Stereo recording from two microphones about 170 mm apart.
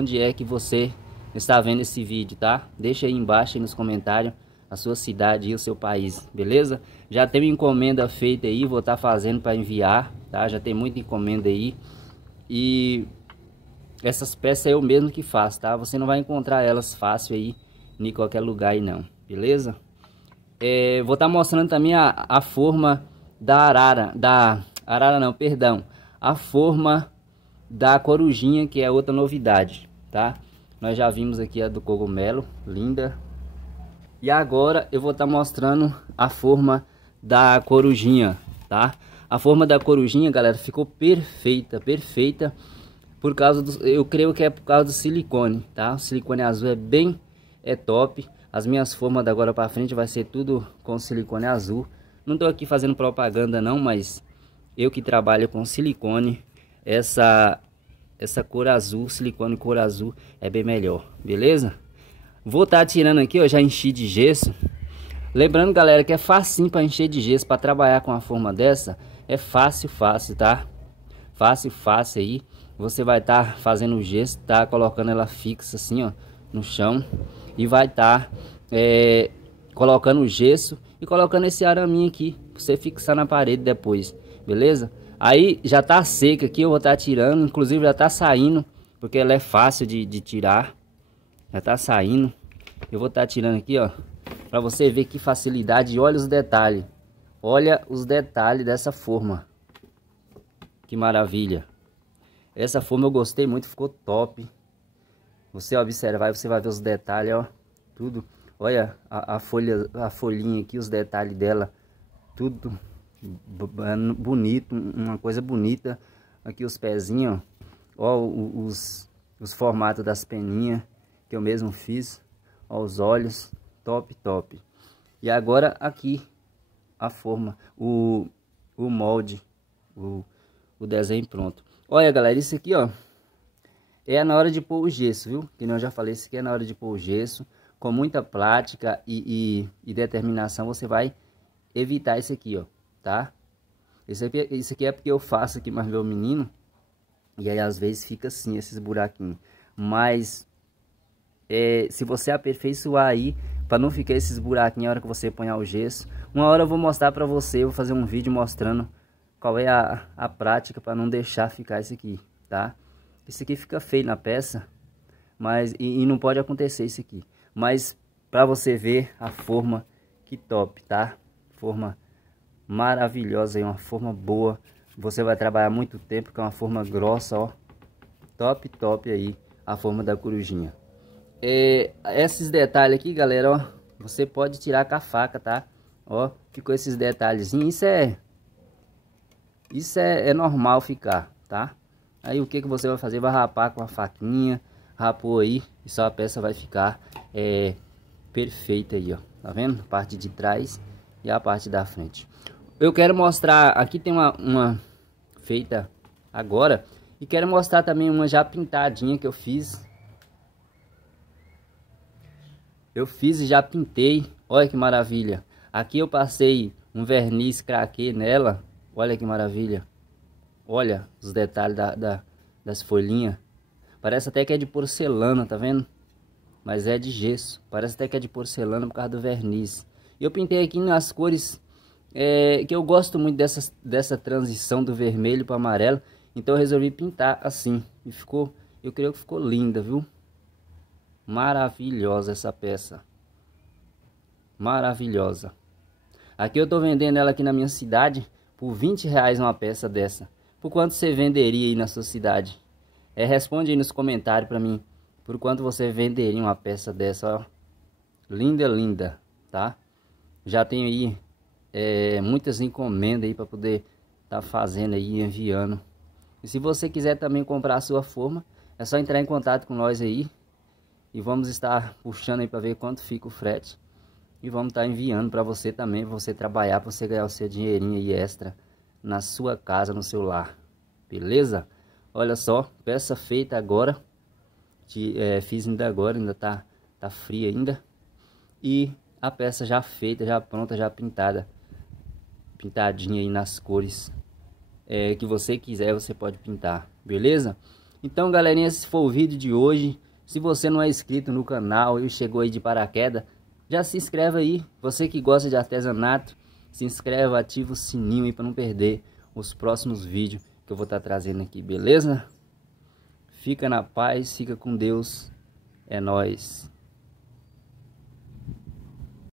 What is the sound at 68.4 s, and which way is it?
Speech, 30° right (ahead or behind).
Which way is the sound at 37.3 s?
35° right (ahead or behind).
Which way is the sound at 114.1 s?
15° right (ahead or behind).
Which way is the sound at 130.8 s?
30° right (ahead or behind).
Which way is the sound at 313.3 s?
25° right (ahead or behind).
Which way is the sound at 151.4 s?
15° right (ahead or behind).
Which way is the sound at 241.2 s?
25° right (ahead or behind).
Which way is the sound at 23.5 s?
30° right (ahead or behind).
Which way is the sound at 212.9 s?
20° right (ahead or behind).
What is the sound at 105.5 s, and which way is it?
Speech, 20° right (ahead or behind).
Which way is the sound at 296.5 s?
30° right (ahead or behind).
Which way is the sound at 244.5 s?
25° right (ahead or behind).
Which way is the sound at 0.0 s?
30° right (ahead or behind).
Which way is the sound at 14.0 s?
30° right (ahead or behind).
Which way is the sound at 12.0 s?
30° right (ahead or behind).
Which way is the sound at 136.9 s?
20° right (ahead or behind).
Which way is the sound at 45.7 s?
30° right (ahead or behind).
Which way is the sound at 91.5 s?
40° right (ahead or behind).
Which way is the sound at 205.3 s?
25° right (ahead or behind).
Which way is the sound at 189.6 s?
20° right (ahead or behind).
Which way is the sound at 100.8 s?
30° right (ahead or behind).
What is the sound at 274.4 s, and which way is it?
Speech, 25° right (ahead or behind).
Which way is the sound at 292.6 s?
30° right (ahead or behind).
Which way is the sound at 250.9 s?
25° right (ahead or behind).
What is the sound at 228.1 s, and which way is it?
Speech, 25° right (ahead or behind).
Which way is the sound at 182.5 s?
25° right (ahead or behind).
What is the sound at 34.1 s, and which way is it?
Speech, 20° right (ahead or behind).